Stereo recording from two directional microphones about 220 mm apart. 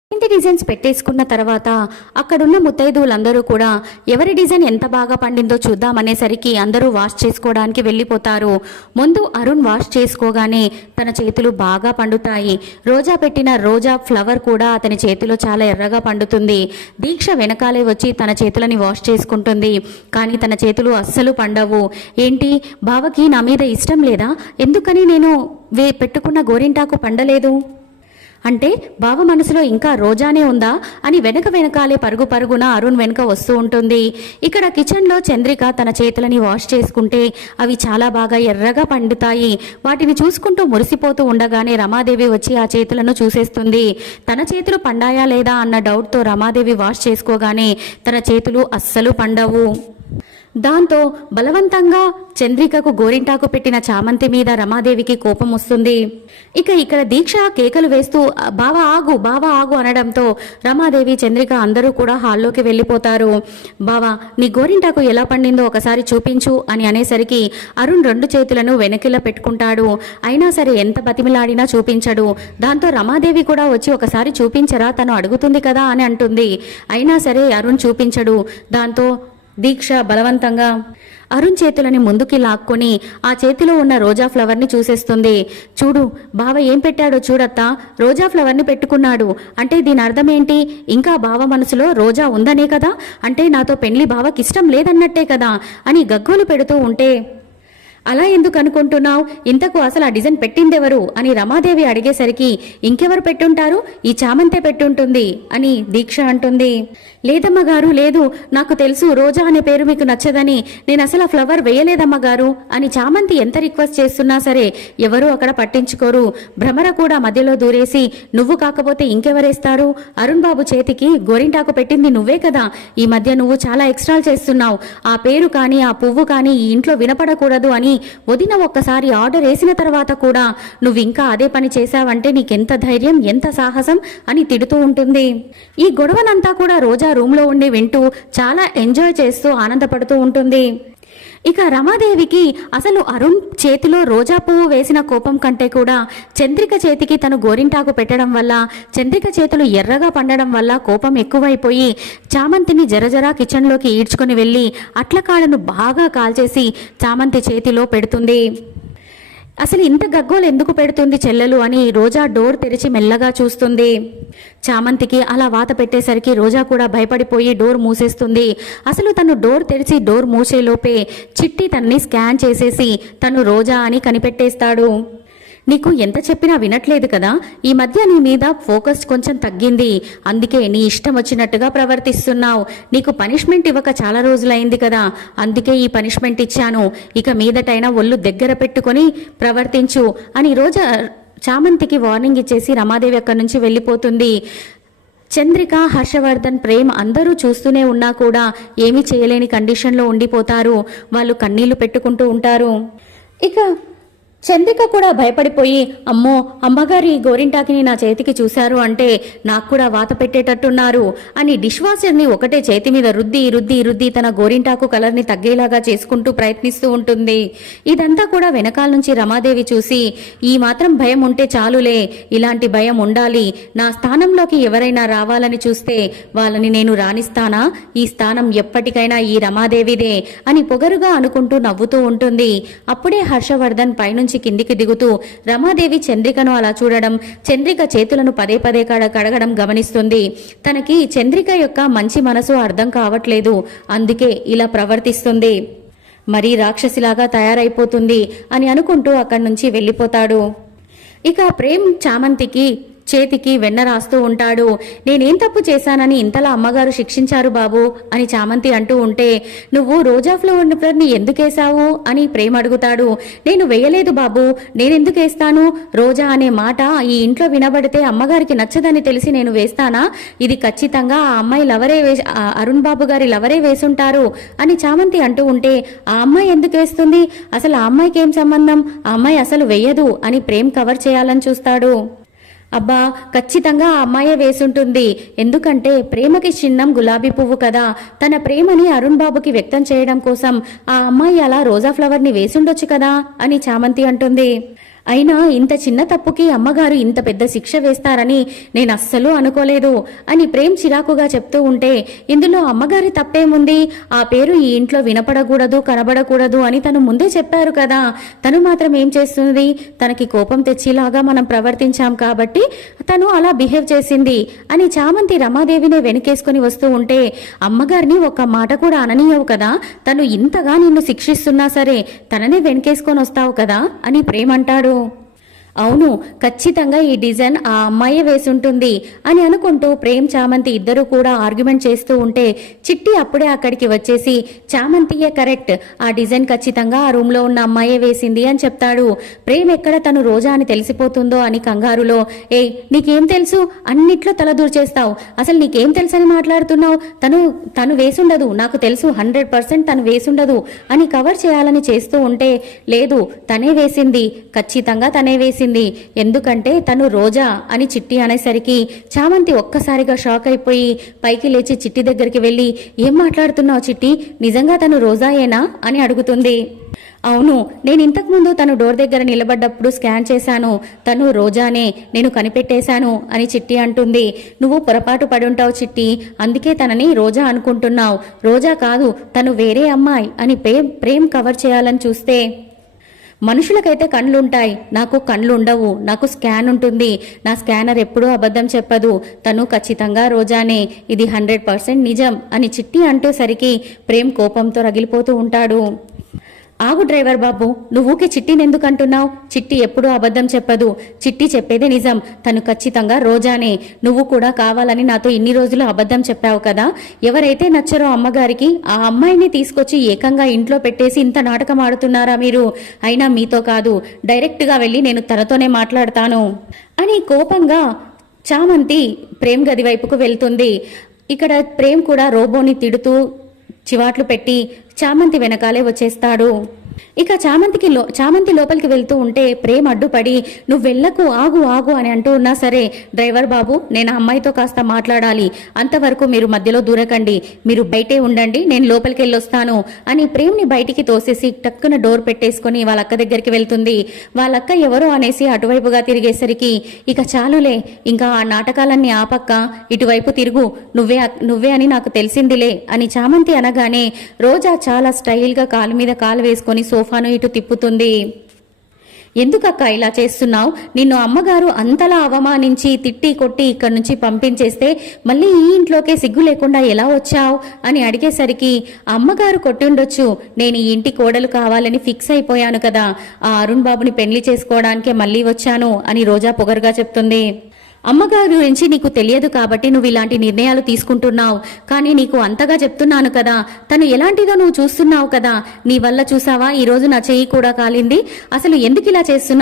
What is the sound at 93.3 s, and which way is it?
A woman's voice, 45° left (ahead or behind).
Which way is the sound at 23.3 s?
45° left (ahead or behind).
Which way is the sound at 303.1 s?
40° left (ahead or behind).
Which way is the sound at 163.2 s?
45° left (ahead or behind).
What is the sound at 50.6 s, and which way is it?
A woman's voice, 40° left (ahead or behind).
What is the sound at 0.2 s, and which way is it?
A woman's voice, 40° left (ahead or behind).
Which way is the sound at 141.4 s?
50° left (ahead or behind).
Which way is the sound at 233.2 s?
40° left (ahead or behind).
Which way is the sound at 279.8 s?
35° left (ahead or behind).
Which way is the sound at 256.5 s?
40° left (ahead or behind).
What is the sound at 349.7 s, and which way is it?
A woman's voice, 35° left (ahead or behind).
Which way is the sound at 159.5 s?
50° left (ahead or behind).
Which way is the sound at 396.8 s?
40° left (ahead or behind).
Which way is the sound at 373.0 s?
35° left (ahead or behind).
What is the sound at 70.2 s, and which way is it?
A woman's voice, 45° left (ahead or behind).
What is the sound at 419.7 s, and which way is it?
A woman's voice, 35° left (ahead or behind).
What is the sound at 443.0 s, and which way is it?
A woman's voice, 40° left (ahead or behind).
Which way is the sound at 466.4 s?
40° left (ahead or behind).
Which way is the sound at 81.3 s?
50° left (ahead or behind).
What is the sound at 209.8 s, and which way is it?
Speech, 40° left (ahead or behind).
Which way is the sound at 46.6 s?
45° left (ahead or behind).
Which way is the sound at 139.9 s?
35° left (ahead or behind).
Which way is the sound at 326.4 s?
40° left (ahead or behind).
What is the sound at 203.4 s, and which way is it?
A woman's voice, 15° left (ahead or behind).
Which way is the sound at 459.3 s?
35° left (ahead or behind).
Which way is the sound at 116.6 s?
45° left (ahead or behind).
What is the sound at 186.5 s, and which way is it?
A woman's voice, 45° left (ahead or behind).